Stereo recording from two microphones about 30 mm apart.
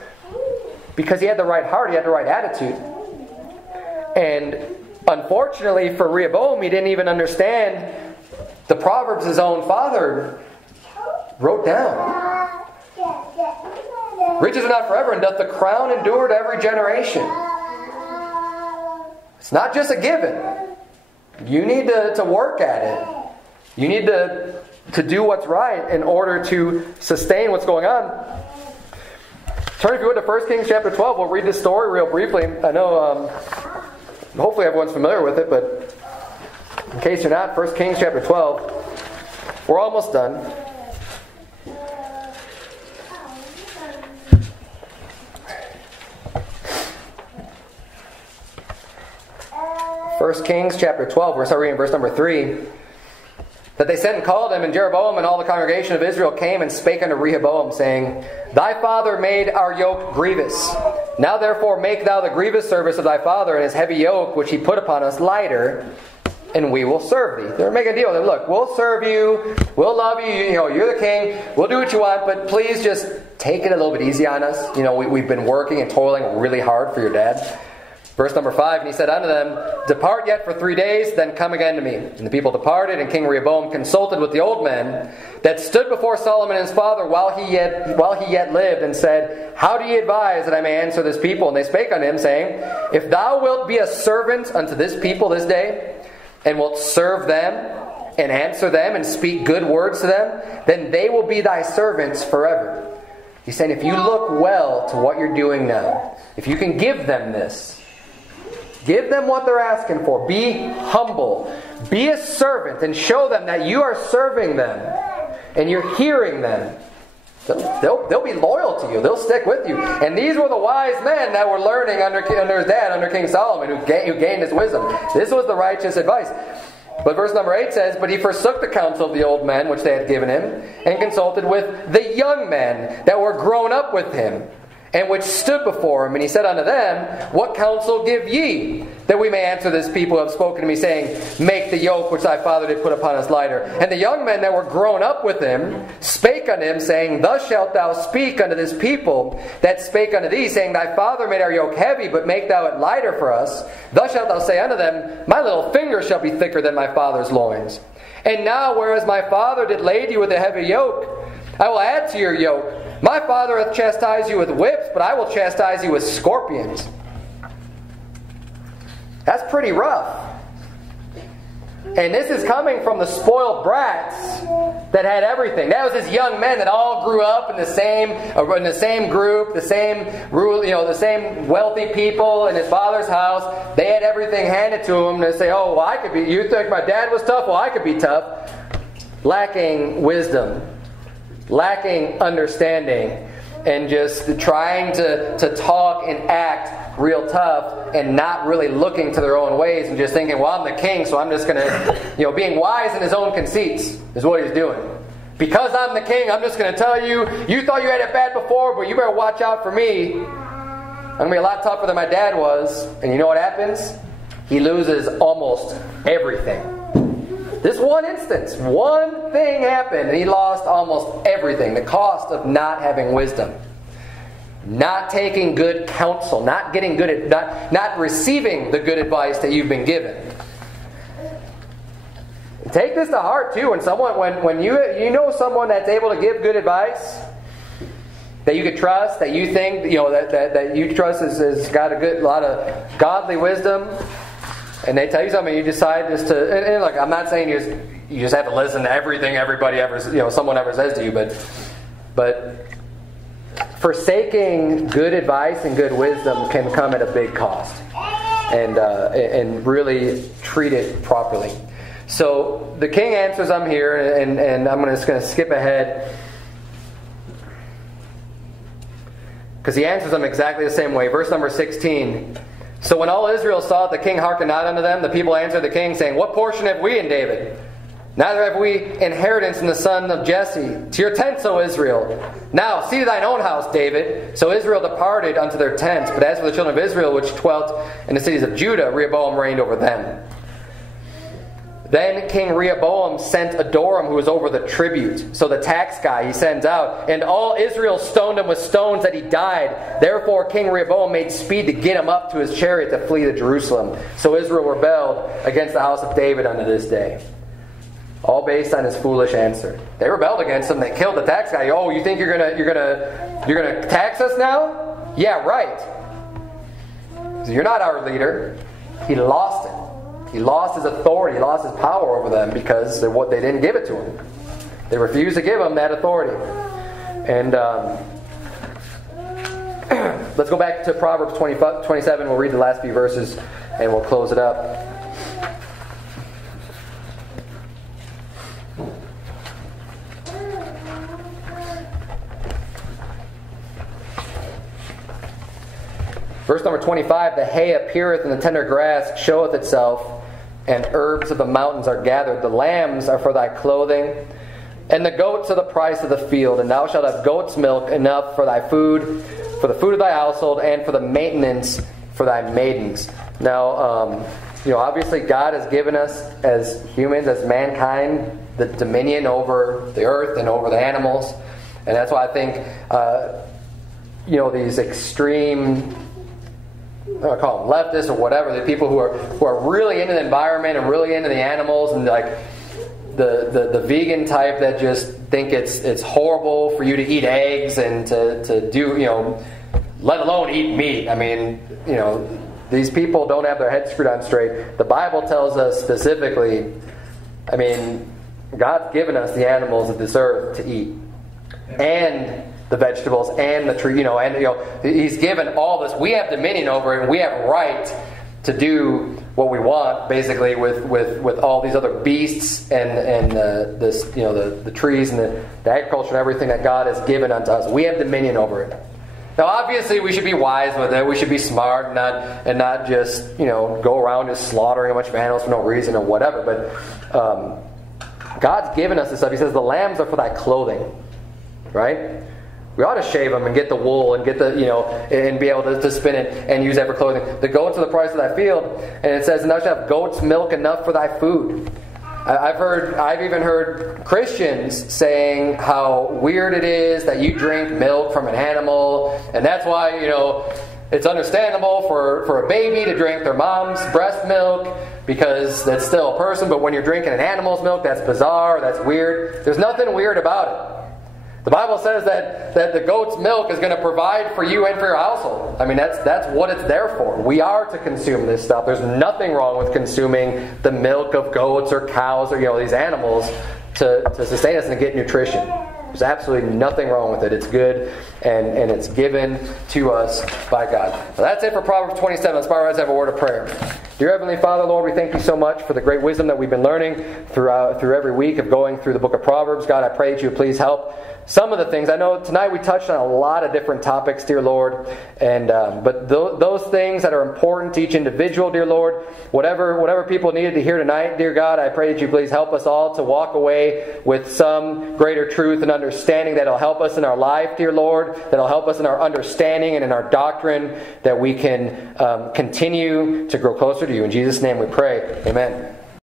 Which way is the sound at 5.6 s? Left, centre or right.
Right.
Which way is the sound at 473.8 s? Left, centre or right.
Right.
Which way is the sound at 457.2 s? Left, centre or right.
Right.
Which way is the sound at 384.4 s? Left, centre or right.
Centre.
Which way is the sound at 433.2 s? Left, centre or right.
Centre.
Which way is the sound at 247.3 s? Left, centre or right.
Centre.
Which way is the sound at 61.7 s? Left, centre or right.
Centre.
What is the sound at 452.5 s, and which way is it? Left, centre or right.
Speech, right.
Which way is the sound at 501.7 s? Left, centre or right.
Right.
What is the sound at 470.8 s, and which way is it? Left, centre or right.
A man's voice, right.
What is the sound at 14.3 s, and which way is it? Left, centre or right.
Cat, centre.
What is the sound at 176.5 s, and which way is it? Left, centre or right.
A man's voice, left.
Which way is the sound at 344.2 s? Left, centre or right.
Right.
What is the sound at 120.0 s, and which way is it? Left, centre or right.
A man's voice, centre.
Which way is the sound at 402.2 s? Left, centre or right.
Centre.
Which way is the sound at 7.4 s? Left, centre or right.
Centre.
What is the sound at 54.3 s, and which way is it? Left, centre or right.
Speech, centre.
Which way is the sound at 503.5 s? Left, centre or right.
Centre.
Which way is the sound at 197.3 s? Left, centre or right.
Centre.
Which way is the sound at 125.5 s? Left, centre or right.
Centre.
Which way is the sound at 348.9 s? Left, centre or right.
Right.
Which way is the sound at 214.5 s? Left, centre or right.
Right.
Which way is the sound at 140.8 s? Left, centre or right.
Centre.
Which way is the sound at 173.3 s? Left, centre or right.
Centre.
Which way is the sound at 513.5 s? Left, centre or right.
Right.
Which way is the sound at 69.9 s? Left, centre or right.
Right.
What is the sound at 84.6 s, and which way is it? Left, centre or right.
Speech, centre.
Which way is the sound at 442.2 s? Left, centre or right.
Centre.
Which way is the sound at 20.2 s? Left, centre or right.
Centre.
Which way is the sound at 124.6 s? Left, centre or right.
Centre.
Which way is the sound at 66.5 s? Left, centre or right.
Centre.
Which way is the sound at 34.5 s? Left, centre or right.
Right.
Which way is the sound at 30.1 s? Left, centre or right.
Centre.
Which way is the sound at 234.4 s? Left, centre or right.
Right.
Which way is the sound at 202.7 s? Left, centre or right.
Centre.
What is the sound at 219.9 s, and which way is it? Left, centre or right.
Speech, right.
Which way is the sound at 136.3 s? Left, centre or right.
Centre.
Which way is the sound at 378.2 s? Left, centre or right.
Centre.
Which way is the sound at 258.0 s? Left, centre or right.
Centre.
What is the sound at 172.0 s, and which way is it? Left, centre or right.
Speech, right.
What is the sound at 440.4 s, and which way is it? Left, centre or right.
A man's voice, centre.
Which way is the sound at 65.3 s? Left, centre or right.
Centre.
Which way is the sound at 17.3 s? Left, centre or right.
Centre.